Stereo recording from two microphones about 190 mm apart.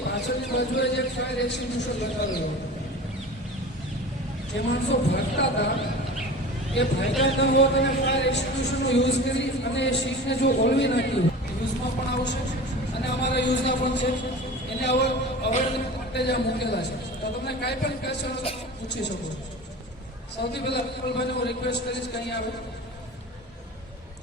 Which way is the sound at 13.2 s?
65° left (ahead or behind).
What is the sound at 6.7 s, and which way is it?
A man's voice, 70° left (ahead or behind).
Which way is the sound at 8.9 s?
65° left (ahead or behind).